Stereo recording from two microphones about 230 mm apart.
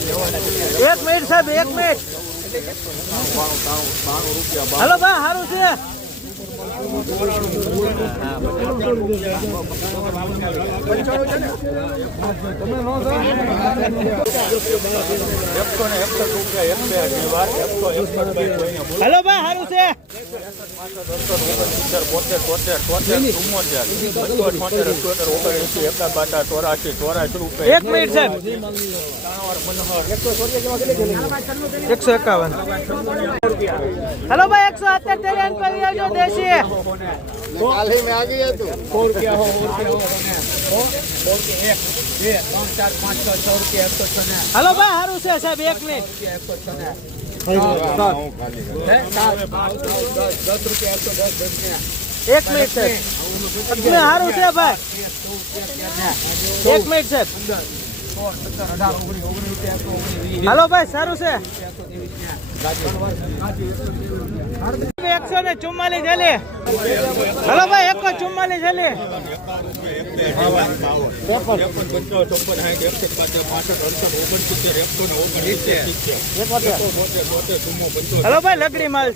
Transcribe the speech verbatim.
એક મિનિટ સાહેબ, એક મિનિટ. હાલો બા, સારું છે. હેલો બા, સારું છે. બોતેર બોતેર બોતેર ચુમ્મોતેર છોતેર અઠ્યોતેર ઓગણએસી એકાદ બાટા ચોરાશી ચોરાશી રૂપિયા. એક મિનિટ સાહેબ. એકસો એકાવન. હેલો ભાઈ, એકસો અત્યાર દેશી કાલી में आ गया तू सौ रुपया हो और एक બે ત્રણ ચાર પાંચ છ છ રૂપિયા એકસો છ ને. હાલો ભાઈ, સારું છે સાહેબ. એક મિનિટ. એકસો છ ને દસ રૂપિયા એકસો દસ દસ ને. એક મિનિટ સાહેબ. સારું છે ભાઈ. એક મિનિટ સાહેબ. હાલો ભાઈ, સારું છે. એકસો ને ચુમ્માલીસ હેલી. હલો ભાઈ, એકસો ચુમ્માલીસ હેલી. હલો ભાઈ, લગડી માલ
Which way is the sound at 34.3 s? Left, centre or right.
Centre.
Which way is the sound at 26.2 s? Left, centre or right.
Centre.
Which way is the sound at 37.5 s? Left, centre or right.
Centre.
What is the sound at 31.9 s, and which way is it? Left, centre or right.
Speech, centre.